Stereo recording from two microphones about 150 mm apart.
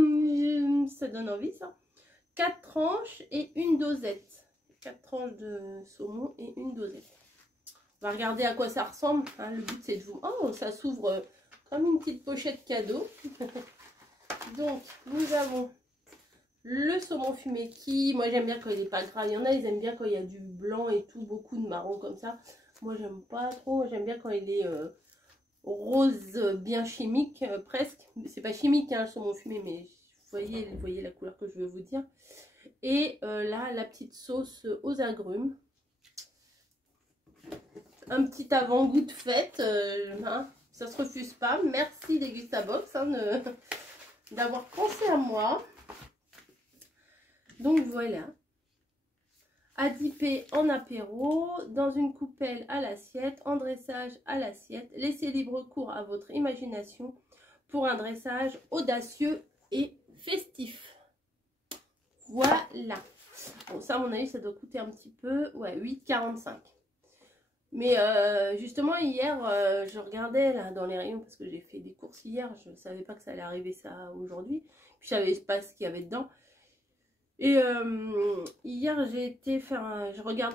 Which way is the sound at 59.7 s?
30° right (ahead or behind).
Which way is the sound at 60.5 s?
35° right (ahead or behind).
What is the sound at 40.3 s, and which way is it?
Speech, 20° right (ahead or behind).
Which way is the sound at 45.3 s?
20° right (ahead or behind).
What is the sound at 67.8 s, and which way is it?
Speech, 15° right (ahead or behind).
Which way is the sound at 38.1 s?
20° right (ahead or behind).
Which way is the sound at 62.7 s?
20° right (ahead or behind).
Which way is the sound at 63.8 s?
15° right (ahead or behind).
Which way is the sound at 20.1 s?
30° right (ahead or behind).